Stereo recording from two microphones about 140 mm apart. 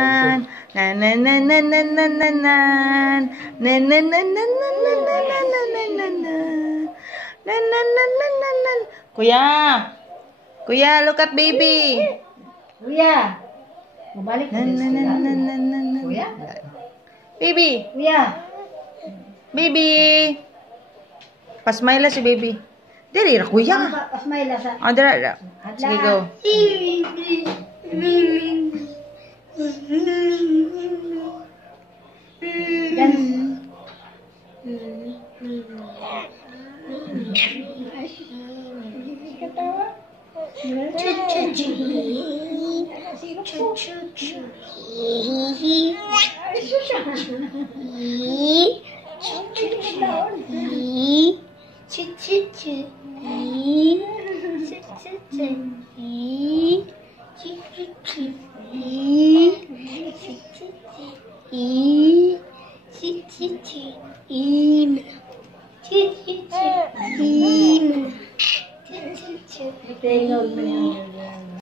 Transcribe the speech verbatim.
Kuya, Kuya, look at baby. Kuya, bumalik na sila. Kuya, baby. Kuya, baby. Pasmayla si baby. Diri ra kuya. Pasmayla sa. Ah, dira. Sige go. Yan.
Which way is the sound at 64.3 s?
70° right (ahead or behind).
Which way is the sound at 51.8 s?
20° right (ahead or behind).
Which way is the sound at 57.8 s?
35° right (ahead or behind).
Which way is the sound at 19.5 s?
30° right (ahead or behind).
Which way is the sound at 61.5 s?
75° right (ahead or behind).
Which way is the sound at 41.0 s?
15° right (ahead or behind).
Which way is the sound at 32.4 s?
25° right (ahead or behind).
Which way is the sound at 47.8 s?
10° right (ahead or behind).